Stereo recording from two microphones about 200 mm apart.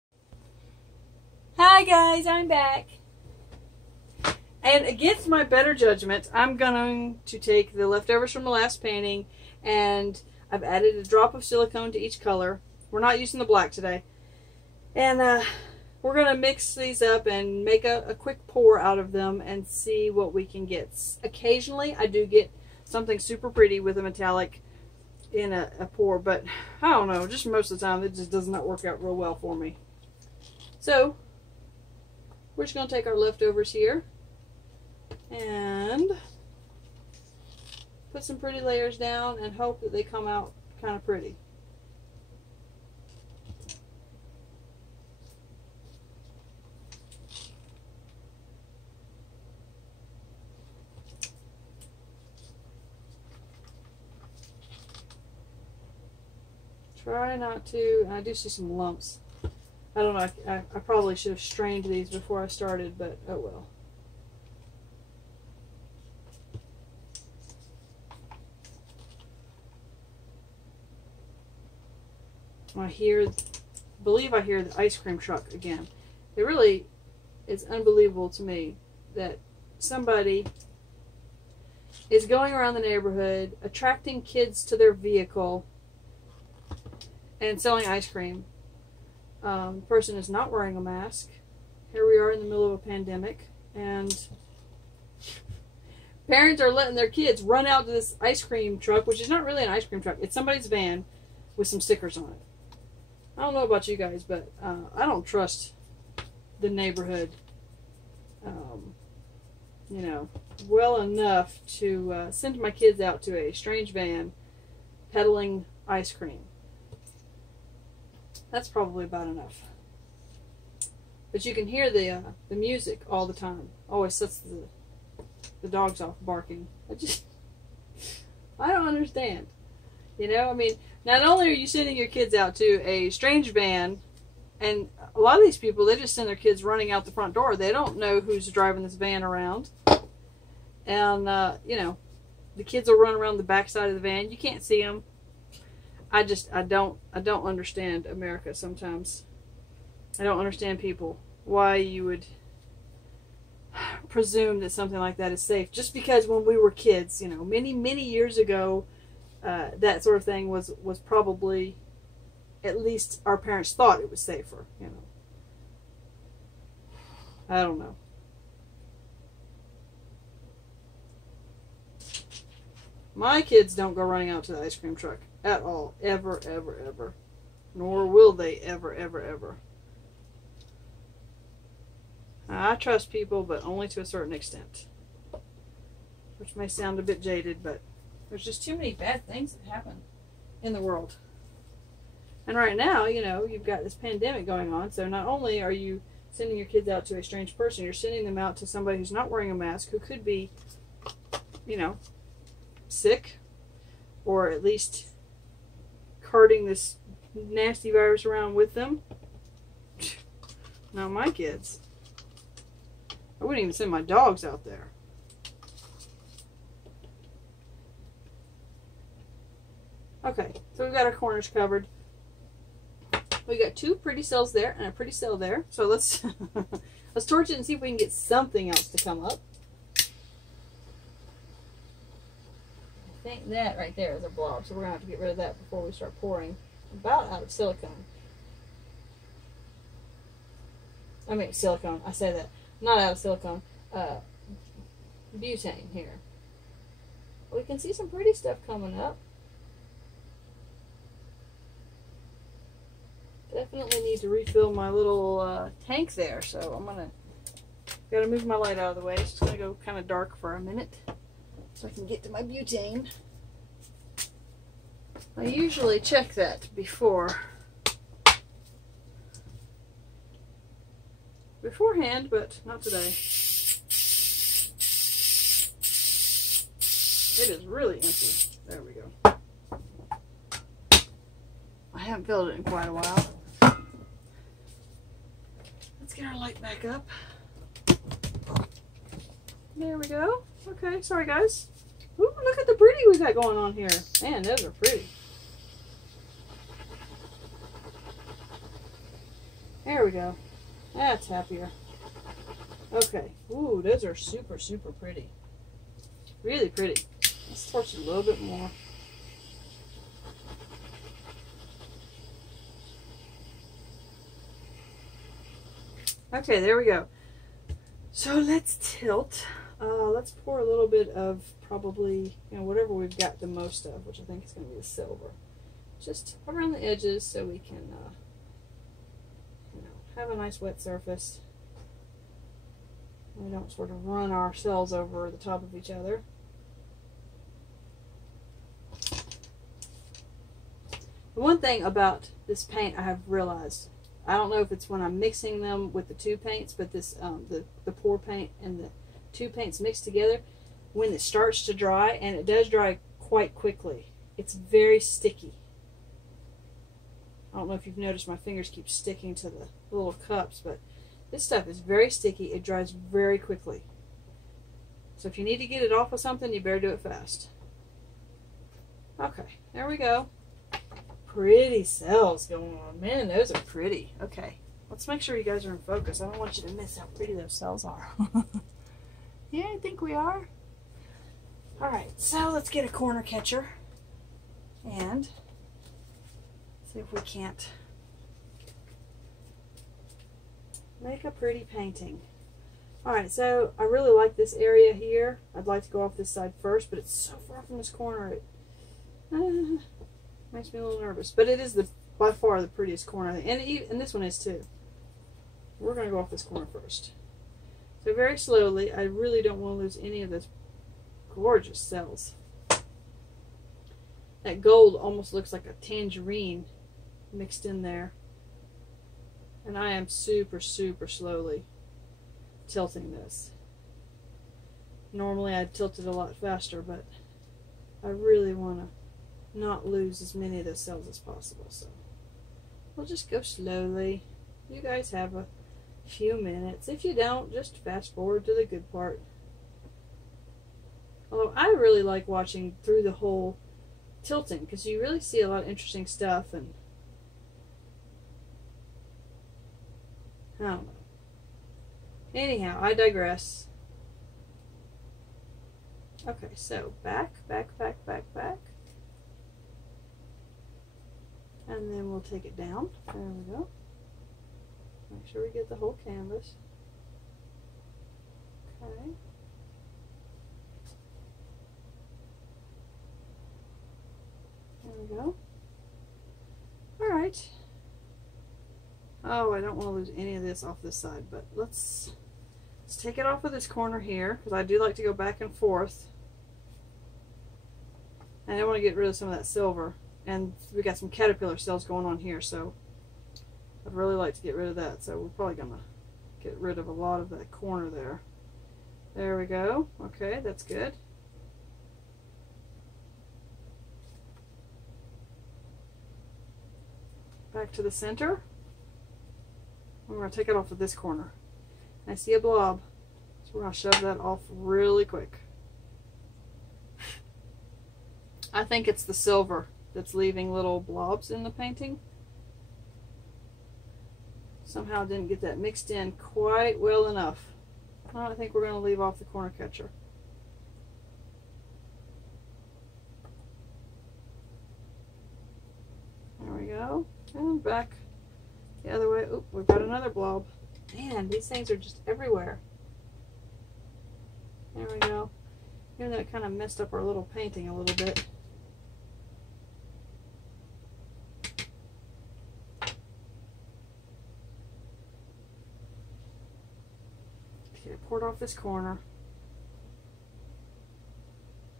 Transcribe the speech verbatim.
Hi guys, I'm back. And against my better judgment, I'm going to take the leftovers from the last painting, and I've added a drop of silicone to each color. We're not using the black today. And uh, we're going to mix these up and make a, a quick pour out of them and see what we can get. Occasionally, I do get something super pretty with a metallic in a, a pour, but I don't know, just most of the time it just does not work out real well for me. So, we're just going to take our leftovers here and put some pretty layers down and hope that they come out kind of pretty. Try not to, and I do see some lumps. I don't know, I, I, I probably should have strained these before I started, but oh well. I hear, believe I hear the ice cream truck again. It really is unbelievable to me that somebody is going around the neighborhood attracting kids to their vehicle and selling ice cream. Um, the person is not wearing a mask. Here we are in the middle of a pandemic, and parents are letting their kids run out to this ice cream truck, which is not really an ice cream truck. It's somebody's van with some stickers on it. I don't know about you guys, but uh, I don't trust the neighborhood, um, you know, well enough to uh, send my kids out to a strange van peddling ice cream. That's probably about enough. But you can hear the uh, the music all the time. Always sets the the dogs off barking. I just I don't understand. You know, I mean, not only are you sending your kids out to a strange van, and a lot of these people, they just send their kids running out the front door. They don't know who's driving this van around. And, uh, you know, the kids will run around the back side of the van. You can't see them. I just, I don't, I don't understand America sometimes. I don't understand people. Why you would presume that something like that is safe. Just because when we were kids, you know, many, many years ago, Uh, that sort of thing was was probably, at least our parents thought it was safer, you know. I don't know. My kids don't go running out to the ice cream truck at all, ever, ever, ever. Nor will they ever, ever, ever. I trust people, but only to a certain extent. Which may sound a bit jaded, but there's just too many bad things that happen in the world. And right now, you know, you've got this pandemic going on, so not only are you sending your kids out to a strange person, you're sending them out to somebody who's not wearing a mask, who could be, you know, sick, or at least carting this nasty virus around with them. Not my kids. I wouldn't even send my dogs out there. Okay, so we've got our corners covered. We got two pretty cells there and a pretty cell there. So let's let's torch it and see if we can get something else to come up. I think that right there is a blob, so we're gonna have to get rid of that before we start pouring. About out of silicone. I mean silicone. I say that not out of silicone. Uh, butane here. We can see some pretty stuff coming up. Definitely need to refill my little uh, tank there, so I'm gonna gotta move my light out of the way. It's just gonna go kind of dark for a minute so I can get to my butane. I usually check that before beforehand, but not today. It is really empty. There we go. I haven't filled it in quite a while. Let's get our light back up. There we go. Okay, sorry guys. Ooh, look at the pretty we got going on here. Man, those are pretty. There we go. That's happier. Okay. Ooh, those are super, super pretty. Really pretty. Let's torch it a little bit more. Okay, there we go. So let's tilt. Uh, let's pour a little bit of probably, you know, whatever we've got the most of, which I think is going to be the silver. Just around the edges so we can, uh, you know, have a nice wet surface. We don't sort of run our cells over the top of each other. The one thing about this paint I have realized, I don't know if it's when I'm mixing them with the two paints, but this um, the, the pour paint and the two paints mixed together, when it starts to dry, and it does dry quite quickly, it's very sticky. I don't know if you've noticed my fingers keep sticking to the little cups, but this stuff is very sticky. It dries very quickly. So if you need to get it off of something, you better do it fast. Okay, there we go. Pretty cells going on. Man, those are pretty. Okay, let's make sure you guys are in focus. I don't want you to miss how pretty those cells are. Yeah, I think we are. Alright, so let's get a corner catcher and see if we can't make a pretty painting. Alright, so I really like this area here. I'd like to go off this side first, but it's so far from this corner, it uh, makes me a little nervous. But it is the by far the prettiest corner, and, and this one is too. We're going to go off this corner first. So very slowly, I really don't want to lose any of those gorgeous cells. That gold almost looks like a tangerine mixed in there. And I am super, super slowly tilting this. Normally I'd tilt it a lot faster, but I really want to not lose as many of those cells as possible. So we'll just go slowly. You guys have a few minutes. If you don't, just fast forward to the good part. Although I really like watching through the whole tilting, because you really see a lot of interesting stuff, and I don't know. Anyhow, I digress. Okay, so back, back, back, back, back. And then we'll take it down. There we go. Make sure we get the whole canvas. Okay. There we go. Alright. Oh, I don't want to lose any of this off this side, but let's let's take it off of this corner here, because I do like to go back and forth. And I want to get rid of some of that silver. And we got some caterpillar cells going on here, so I'd really like to get rid of that. So we're probably going to get rid of a lot of that corner there. There we go. Okay, that's good. Back to the center. We're going to take it off of this corner. I see a blob, so we're going to shove that off really quick. I think it's the silver that's leaving little blobs in the painting. Somehow didn't get that mixed in quite well enough. I think we're going to leave off the corner catcher. There we go. And back the other way. Oop, we've got another blob. Man, these things are just everywhere. There we go. Even though it kind of messed up our little painting a little bit. Okay, poured off this corner.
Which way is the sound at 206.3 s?
Centre (ahead or behind).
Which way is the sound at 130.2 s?
20° left (ahead or behind).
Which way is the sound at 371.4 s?
20° left (ahead or behind).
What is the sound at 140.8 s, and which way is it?
Speech, 5° left (ahead or behind).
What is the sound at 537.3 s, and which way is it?
Speech, 10° left (ahead or behind).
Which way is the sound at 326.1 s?
30° left (ahead or behind).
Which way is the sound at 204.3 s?
5° left (ahead or behind).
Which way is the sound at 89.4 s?
20° left (ahead or behind).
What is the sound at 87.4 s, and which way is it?
Speech, 5° left (ahead or behind).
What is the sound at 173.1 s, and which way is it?
Speech, 15° left (ahead or behind).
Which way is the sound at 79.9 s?
15° left (ahead or behind).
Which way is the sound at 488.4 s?
10° left (ahead or behind).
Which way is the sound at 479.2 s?
5° left (ahead or behind).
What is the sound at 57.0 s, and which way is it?
Speech, 15° left (ahead or behind).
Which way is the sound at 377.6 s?
5° right (ahead or behind).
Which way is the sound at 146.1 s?
5° left (ahead or behind).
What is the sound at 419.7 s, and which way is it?
Speech, 15° left (ahead or behind).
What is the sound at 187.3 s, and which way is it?
A woman's voice, 10° left (ahead or behind).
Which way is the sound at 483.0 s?
5° left (ahead or behind).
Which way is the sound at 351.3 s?
25° left (ahead or behind).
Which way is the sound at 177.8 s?
5° left (ahead or behind).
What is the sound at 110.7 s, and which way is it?
A woman's voice, 25° left (ahead or behind).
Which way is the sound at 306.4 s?
15° left (ahead or behind).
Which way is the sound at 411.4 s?
15° left (ahead or behind).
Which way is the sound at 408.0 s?
10° left (ahead or behind).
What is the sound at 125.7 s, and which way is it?
Speech, 20° left (ahead or behind).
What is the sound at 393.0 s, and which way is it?
A woman's voice, 15° left (ahead or behind).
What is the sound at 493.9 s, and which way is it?
Speech, 10° left (ahead or behind).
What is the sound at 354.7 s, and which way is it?
Speech, 30° left (ahead or behind).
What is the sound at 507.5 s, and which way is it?
Speech, 10° left (ahead or behind).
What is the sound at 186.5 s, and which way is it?
Speech, 10° left (ahead or behind).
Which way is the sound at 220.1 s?
15° left (ahead or behind).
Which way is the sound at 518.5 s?
5° left (ahead or behind).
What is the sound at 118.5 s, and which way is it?
A woman's voice, 15° left (ahead or behind).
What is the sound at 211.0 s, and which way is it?
Speech, centre (ahead or behind).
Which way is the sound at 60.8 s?
15° left (ahead or behind).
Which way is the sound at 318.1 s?
5° left (ahead or behind).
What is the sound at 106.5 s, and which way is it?
Speech, 25° left (ahead or behind).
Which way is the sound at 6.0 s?
Centre (ahead or behind).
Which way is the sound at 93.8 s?
20° left (ahead or behind).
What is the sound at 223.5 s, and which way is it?
Speech, 15° left (ahead or behind).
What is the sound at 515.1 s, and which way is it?
Speech, 10° left (ahead or behind).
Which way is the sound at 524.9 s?
10° left (ahead or behind).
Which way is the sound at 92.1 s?
20° left (ahead or behind).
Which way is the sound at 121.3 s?
20° left (ahead or behind).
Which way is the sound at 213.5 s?
5° left (ahead or behind).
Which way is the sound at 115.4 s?
15° left (ahead or behind).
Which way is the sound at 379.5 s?
5° left (ahead or behind).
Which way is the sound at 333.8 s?
15° left (ahead or behind).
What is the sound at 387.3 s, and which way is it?
A woman's voice, 10° left (ahead or behind).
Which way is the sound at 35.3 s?
20° left (ahead or behind).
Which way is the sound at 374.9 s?
Centre (ahead or behind).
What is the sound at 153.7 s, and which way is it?
Speech, 10° left (ahead or behind).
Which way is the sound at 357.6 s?
25° left (ahead or behind).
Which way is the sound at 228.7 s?
Centre (ahead or behind).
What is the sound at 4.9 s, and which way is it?
A woman's voice, 25° left (ahead or behind).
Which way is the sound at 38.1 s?
20° left (ahead or behind).